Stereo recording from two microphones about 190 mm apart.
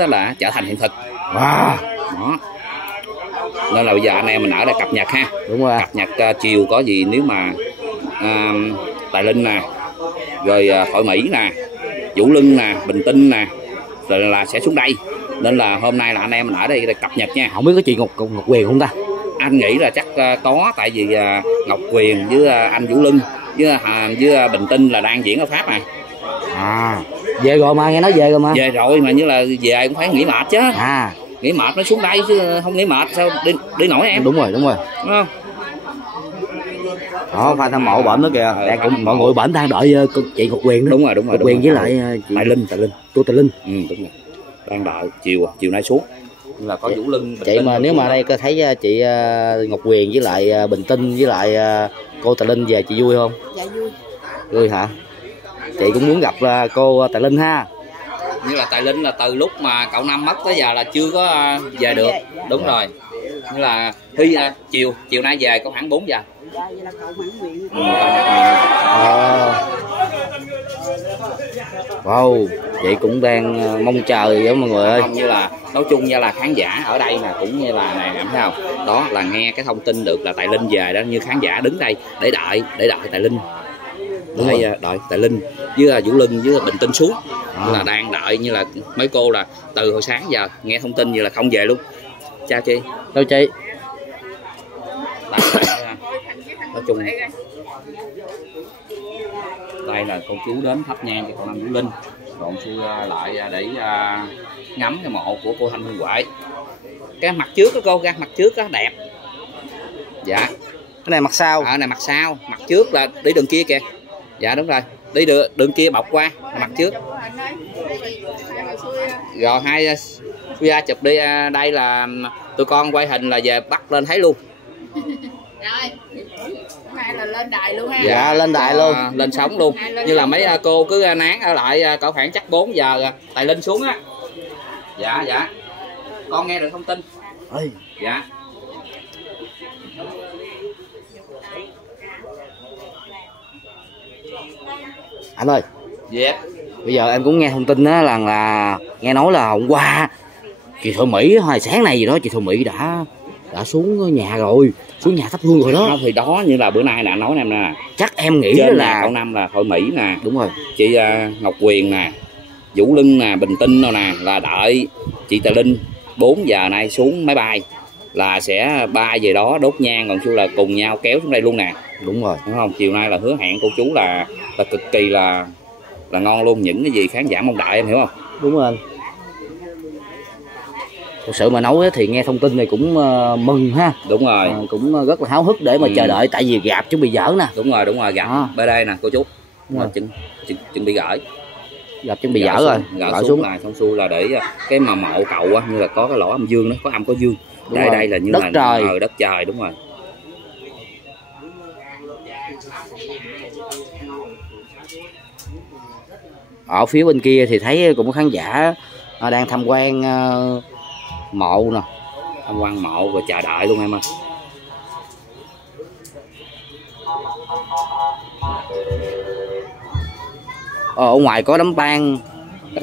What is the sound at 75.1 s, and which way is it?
Speech, 55° left (ahead or behind).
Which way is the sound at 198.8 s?
50° right (ahead or behind).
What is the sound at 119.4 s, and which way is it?
A man's voice, 50° left (ahead or behind).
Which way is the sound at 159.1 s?
45° right (ahead or behind).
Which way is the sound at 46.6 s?
15° right (ahead or behind).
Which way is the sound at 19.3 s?
50° right (ahead or behind).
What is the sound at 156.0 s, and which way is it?
Speech, 40° right (ahead or behind).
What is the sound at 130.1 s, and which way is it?
A man's voice, 40° left (ahead or behind).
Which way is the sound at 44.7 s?
45° right (ahead or behind).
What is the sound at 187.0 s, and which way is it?
Speech, 15° right (ahead or behind).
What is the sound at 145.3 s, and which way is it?
Speech, 20° left (ahead or behind).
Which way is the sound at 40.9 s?
50° right (ahead or behind).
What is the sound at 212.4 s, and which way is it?
Speech, 55° right (ahead or behind).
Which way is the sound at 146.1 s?
40° left (ahead or behind).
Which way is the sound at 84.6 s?
45° left (ahead or behind).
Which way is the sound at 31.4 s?
50° right (ahead or behind).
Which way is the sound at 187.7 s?
60° right (ahead or behind).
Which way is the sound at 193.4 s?
60° right (ahead or behind).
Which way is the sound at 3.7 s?
55° right (ahead or behind).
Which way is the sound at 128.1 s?
20° left (ahead or behind).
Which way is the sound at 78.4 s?
50° left (ahead or behind).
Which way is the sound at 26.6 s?
10° left (ahead or behind).